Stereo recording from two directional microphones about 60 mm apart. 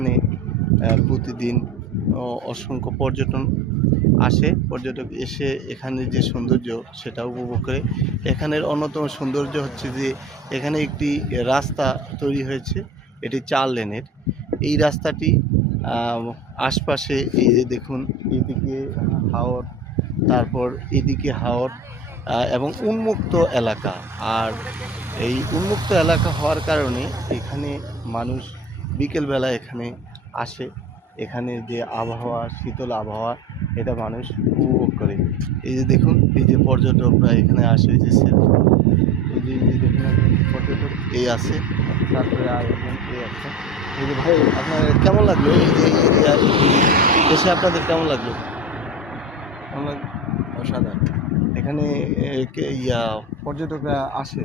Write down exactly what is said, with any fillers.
প্রতিদিন অসংখ্য পর্যটন আসে। পর্যটক এসে এখানে যে সৌন্দর্য সেটা উপভোগ করে। এখানের অন্যতম সৌন্দর্য হচ্ছে যে এখানে একটি রাস্তা তৈরি হয়েছে, এটি চার লেনের। এই রাস্তাটি আশপাশে এই যে দেখুন, এইদিকে হাওর, তারপর এদিকে হাওর এবং উন্মুক্ত এলাকা। আর এই উন্মুক্ত এলাকা হওয়ার কারণে এখানে মানুষ বিকেলবেলা এখানে আসে। এখানে যে আবহাওয়া, শীতল আবহাওয়া, এটা মানুষ উপভোগ করে। এই যে দেখুন, এই যে পর্যটকরা এখানে আসে, যে এই যে দেখুন পর্যটক এই আছে, তারপরে আর এই আছে। এই যে ভাই, আপনার কেমন লাগলো এই যে এরিয়া এসে? আপনাদের কেমন লাগলো? কেমন লাগলো? অসাধারণ। এখানে ইয়া পর্যটকরা আসে।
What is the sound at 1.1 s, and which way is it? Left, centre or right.
Speech, centre.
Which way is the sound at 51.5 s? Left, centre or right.
Left.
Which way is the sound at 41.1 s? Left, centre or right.
Centre.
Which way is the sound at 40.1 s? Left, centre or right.
Right.